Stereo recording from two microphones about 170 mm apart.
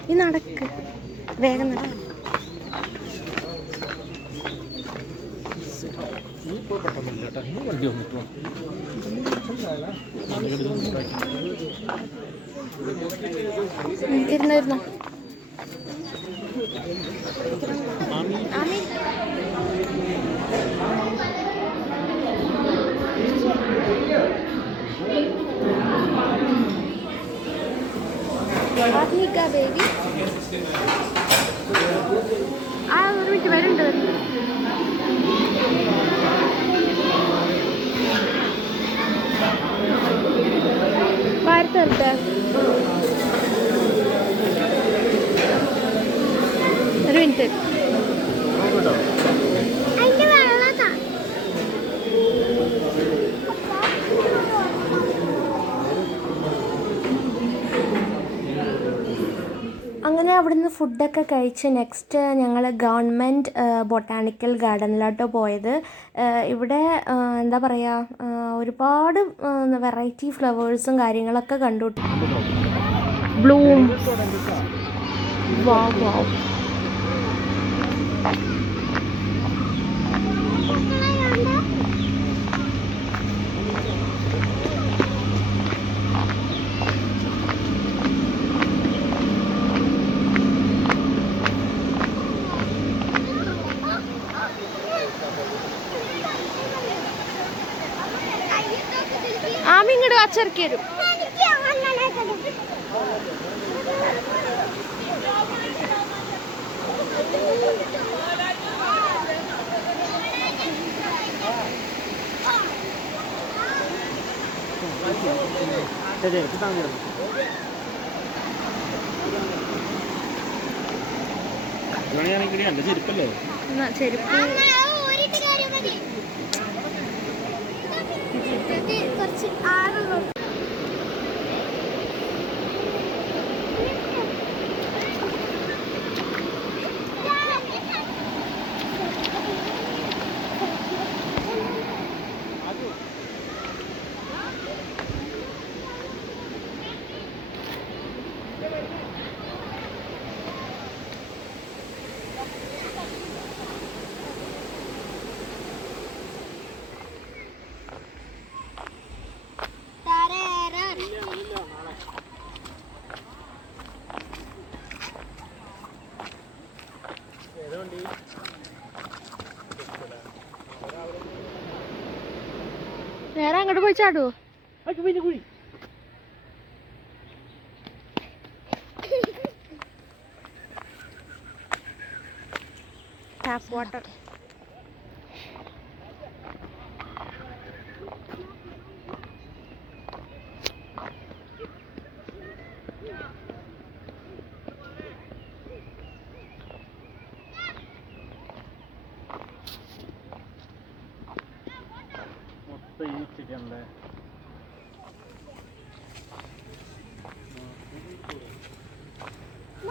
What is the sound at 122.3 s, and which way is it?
Speech, 60° left (ahead or behind).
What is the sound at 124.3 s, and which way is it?
Children playing, 20° right (ahead or behind).